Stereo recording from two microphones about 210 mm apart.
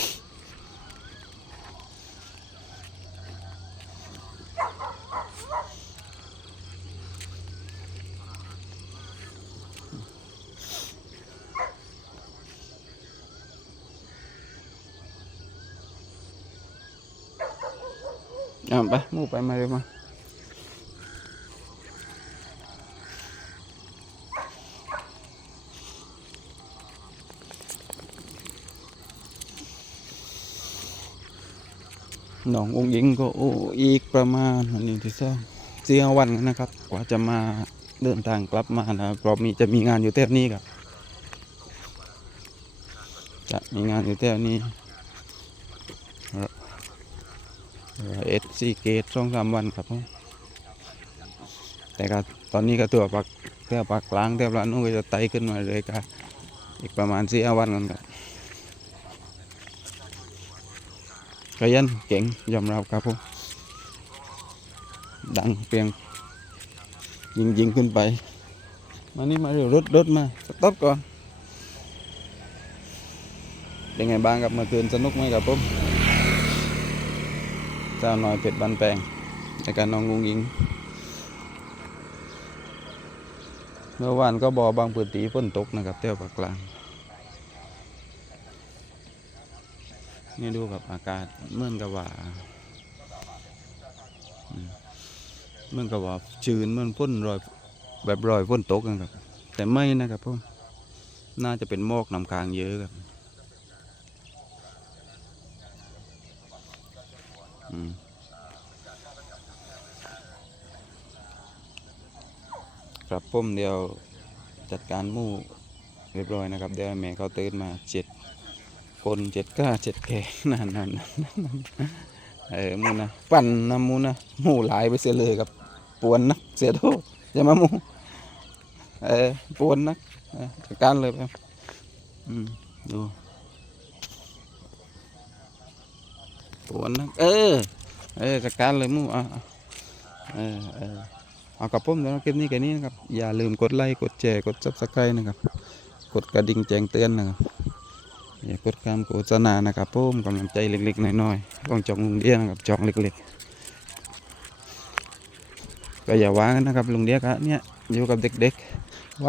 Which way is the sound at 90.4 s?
5° left (ahead or behind).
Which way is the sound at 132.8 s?
5° left (ahead or behind).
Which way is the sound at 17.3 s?
45° right (ahead or behind).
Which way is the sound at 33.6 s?
10° left (ahead or behind).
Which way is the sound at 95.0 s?
Centre (ahead or behind).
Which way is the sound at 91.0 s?
5° left (ahead or behind).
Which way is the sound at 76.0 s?
50° right (ahead or behind).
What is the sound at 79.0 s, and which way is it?
Vehicle, 20° right (ahead or behind).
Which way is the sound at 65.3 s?
25° left (ahead or behind).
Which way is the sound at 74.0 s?
15° left (ahead or behind).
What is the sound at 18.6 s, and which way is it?
Speech, centre (ahead or behind).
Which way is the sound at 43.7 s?
15° left (ahead or behind).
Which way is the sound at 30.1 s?
15° left (ahead or behind).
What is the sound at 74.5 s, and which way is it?
Speech, 35° left (ahead or behind).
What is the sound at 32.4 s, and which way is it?
Speech, 10° right (ahead or behind).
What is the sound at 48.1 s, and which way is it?
Speech, 10° left (ahead or behind).